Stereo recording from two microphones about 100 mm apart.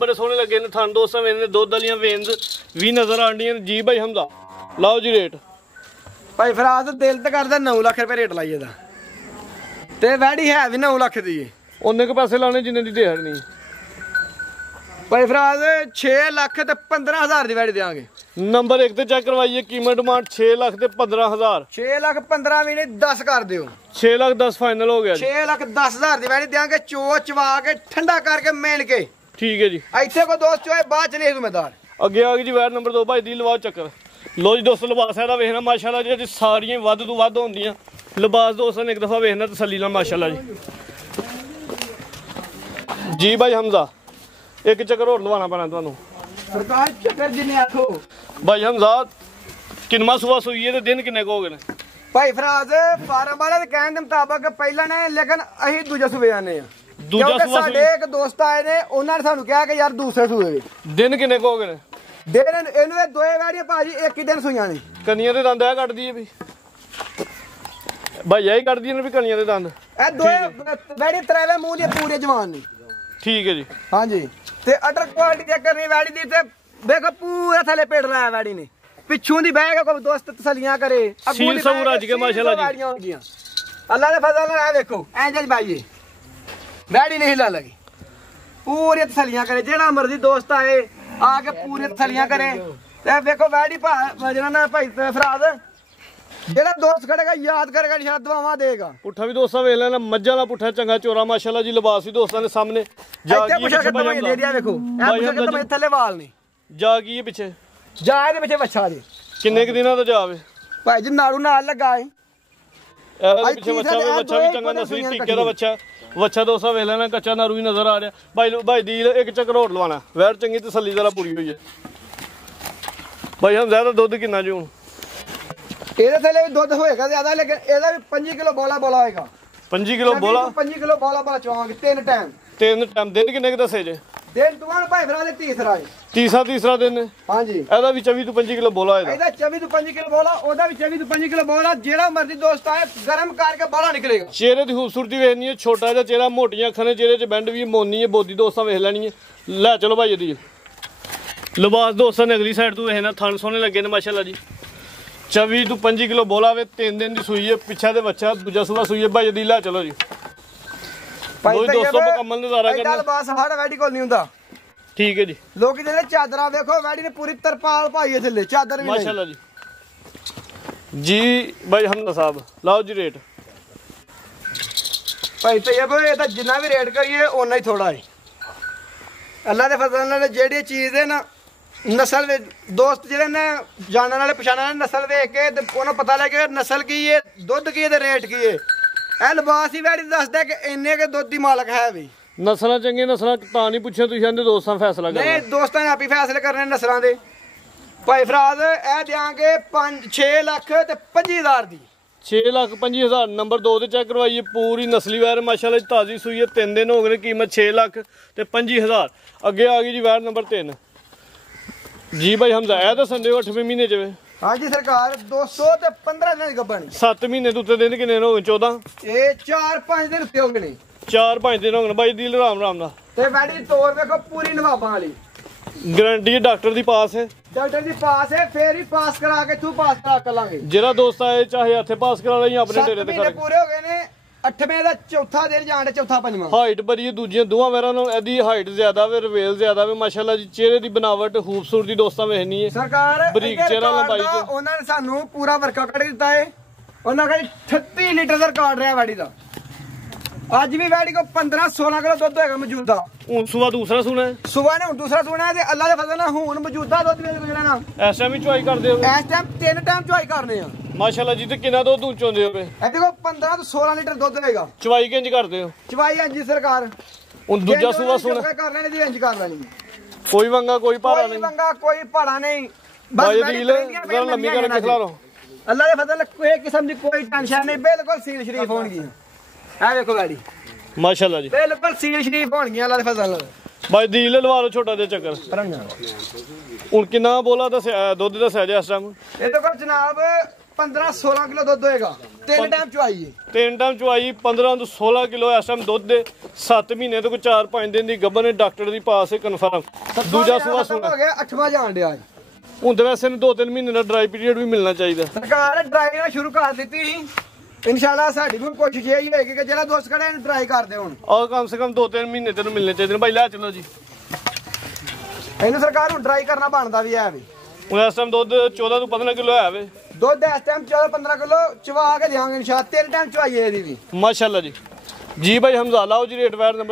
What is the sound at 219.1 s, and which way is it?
Speech, 30° right (ahead or behind).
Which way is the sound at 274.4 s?
15° left (ahead or behind).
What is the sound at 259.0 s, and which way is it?
Speech, 20° left (ahead or behind).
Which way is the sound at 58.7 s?
15° left (ahead or behind).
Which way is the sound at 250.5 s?
15° left (ahead or behind).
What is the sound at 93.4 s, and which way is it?
Speech, 10° left (ahead or behind).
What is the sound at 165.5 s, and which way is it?
A man's voice, 30° left (ahead or behind).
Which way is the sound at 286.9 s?
5° right (ahead or behind).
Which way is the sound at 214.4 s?
40° left (ahead or behind).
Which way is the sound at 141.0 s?
20° right (ahead or behind).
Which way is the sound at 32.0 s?
15° right (ahead or behind).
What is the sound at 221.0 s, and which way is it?
Speech, 5° right (ahead or behind).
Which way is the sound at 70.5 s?
30° left (ahead or behind).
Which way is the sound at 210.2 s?
5° left (ahead or behind).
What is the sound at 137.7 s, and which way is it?
A man's voice, centre (ahead or behind).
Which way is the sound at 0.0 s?
20° right (ahead or behind).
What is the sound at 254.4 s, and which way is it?
A man's voice, 30° left (ahead or behind).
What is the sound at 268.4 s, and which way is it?
Speech, 45° left (ahead or behind).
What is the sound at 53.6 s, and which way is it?
Speech, 10° left (ahead or behind).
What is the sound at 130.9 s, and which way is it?
Speech, 35° right (ahead or behind).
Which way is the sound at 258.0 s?
15° right (ahead or behind).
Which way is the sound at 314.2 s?
30° left (ahead or behind).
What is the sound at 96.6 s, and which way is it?
A man's voice, 35° left (ahead or behind).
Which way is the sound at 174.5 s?
45° left (ahead or behind).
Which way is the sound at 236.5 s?
5° right (ahead or behind).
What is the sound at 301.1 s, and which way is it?
Speech, 45° right (ahead or behind).